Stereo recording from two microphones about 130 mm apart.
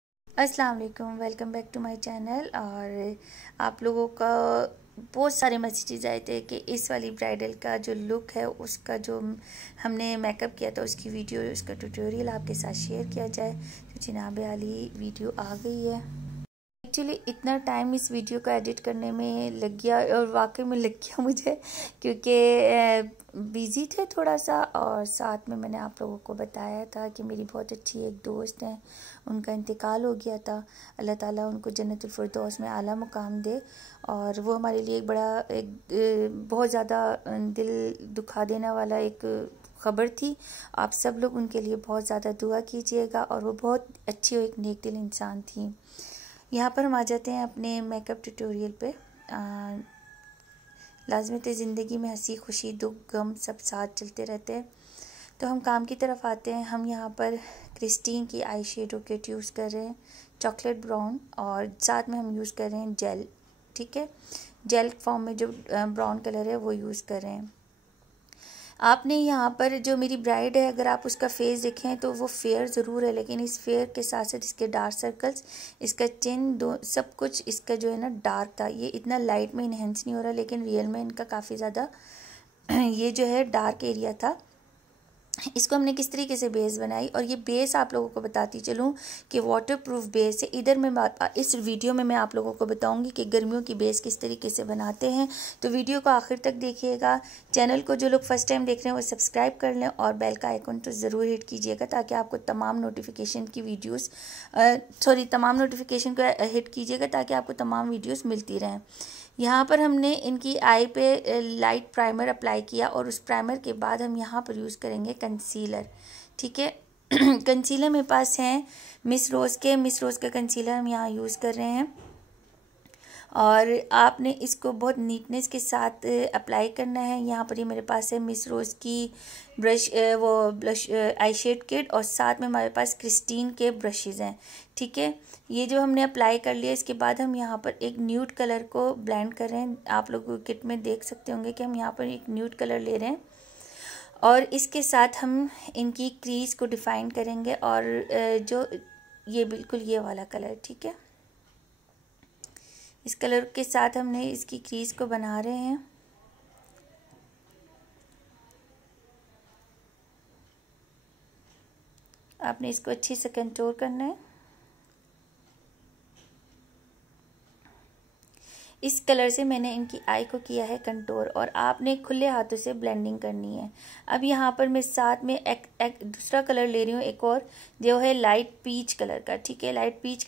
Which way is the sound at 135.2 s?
5° left (ahead or behind).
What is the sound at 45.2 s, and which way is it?
Speech, 15° right (ahead or behind).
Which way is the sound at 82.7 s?
5° right (ahead or behind).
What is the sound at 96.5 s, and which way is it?
A woman's voice, 10° right (ahead or behind).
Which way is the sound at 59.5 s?
25° left (ahead or behind).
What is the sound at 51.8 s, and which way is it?
A woman's voice, centre (ahead or behind).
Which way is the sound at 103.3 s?
5° right (ahead or behind).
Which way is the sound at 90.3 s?
5° right (ahead or behind).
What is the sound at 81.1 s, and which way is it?
A woman's voice, 25° left (ahead or behind).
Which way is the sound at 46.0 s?
20° left (ahead or behind).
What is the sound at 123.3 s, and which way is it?
A woman's voice, 5° left (ahead or behind).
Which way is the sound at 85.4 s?
5° left (ahead or behind).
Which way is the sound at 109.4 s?
5° right (ahead or behind).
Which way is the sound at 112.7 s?
5° right (ahead or behind).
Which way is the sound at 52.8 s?
25° left (ahead or behind).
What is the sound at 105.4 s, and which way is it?
A woman's voice, 15° right (ahead or behind).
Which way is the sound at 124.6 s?
5° left (ahead or behind).